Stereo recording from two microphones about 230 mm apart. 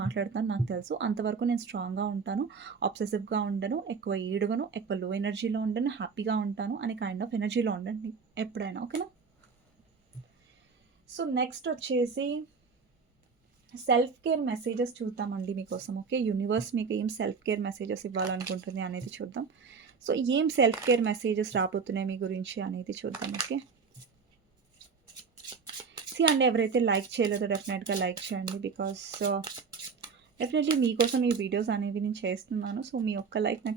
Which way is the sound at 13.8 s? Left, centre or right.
Right.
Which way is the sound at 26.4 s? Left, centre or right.
Right.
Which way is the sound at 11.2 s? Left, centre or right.
Right.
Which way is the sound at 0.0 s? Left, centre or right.
Right.